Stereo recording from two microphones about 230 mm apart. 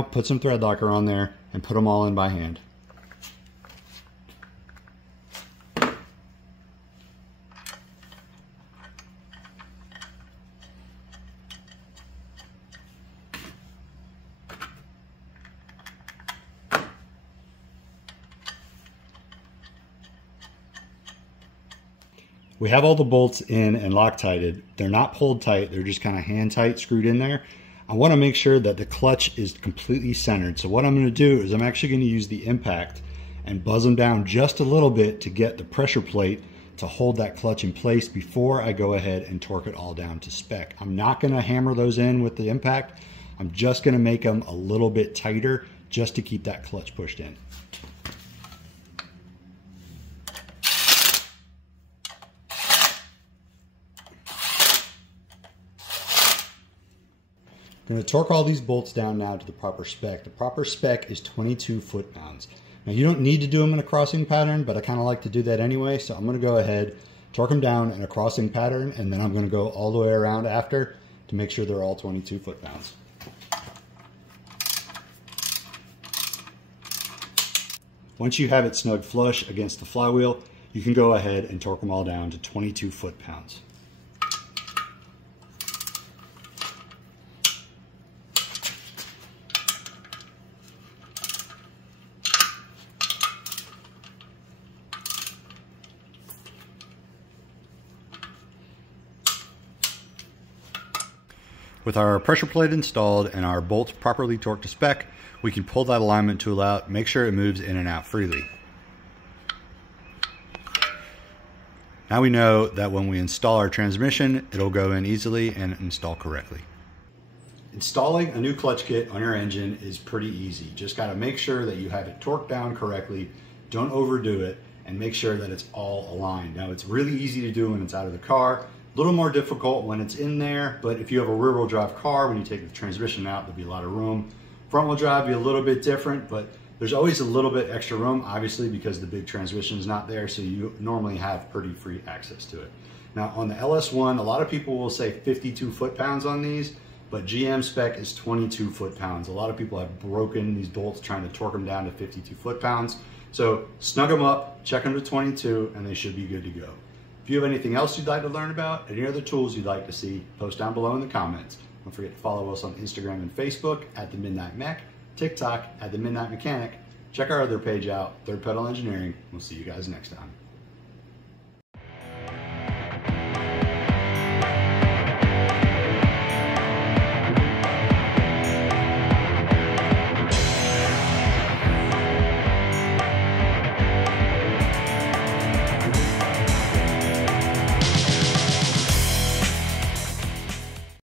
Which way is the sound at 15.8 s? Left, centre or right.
Centre.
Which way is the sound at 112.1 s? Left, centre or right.
Centre.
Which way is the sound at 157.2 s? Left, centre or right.
Centre.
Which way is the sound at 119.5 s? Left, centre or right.
Centre.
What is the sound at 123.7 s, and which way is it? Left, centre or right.
Speech, centre.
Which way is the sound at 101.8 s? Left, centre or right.
Centre.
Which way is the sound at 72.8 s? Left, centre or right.
Centre.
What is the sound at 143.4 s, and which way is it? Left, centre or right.
Speech, centre.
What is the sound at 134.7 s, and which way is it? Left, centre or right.
Speech, centre.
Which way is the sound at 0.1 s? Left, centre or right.
Left.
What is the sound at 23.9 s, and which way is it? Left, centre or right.
Speech, left.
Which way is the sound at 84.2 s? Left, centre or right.
Centre.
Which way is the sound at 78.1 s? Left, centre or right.
Left.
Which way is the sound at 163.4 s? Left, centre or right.
Centre.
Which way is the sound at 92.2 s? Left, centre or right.
Centre.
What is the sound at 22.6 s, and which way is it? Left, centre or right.
Speech, left.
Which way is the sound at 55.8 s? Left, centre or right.
Centre.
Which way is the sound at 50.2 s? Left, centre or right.
Centre.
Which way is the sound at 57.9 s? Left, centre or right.
Left.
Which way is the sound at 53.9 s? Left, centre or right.
Centre.